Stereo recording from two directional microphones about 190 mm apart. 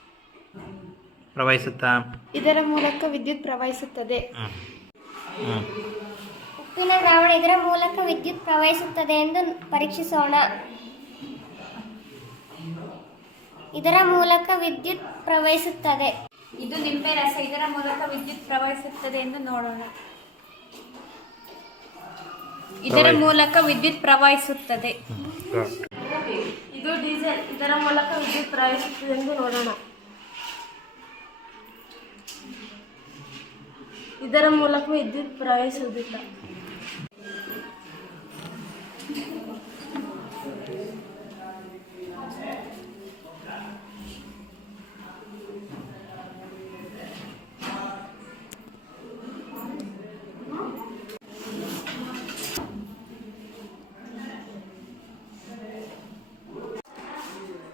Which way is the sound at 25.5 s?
Centre (ahead or behind).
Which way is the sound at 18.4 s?
25° left (ahead or behind).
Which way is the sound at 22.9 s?
35° left (ahead or behind).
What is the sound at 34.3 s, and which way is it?
A man's voice, 20° left (ahead or behind).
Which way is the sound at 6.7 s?
20° left (ahead or behind).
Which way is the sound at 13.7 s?
30° left (ahead or behind).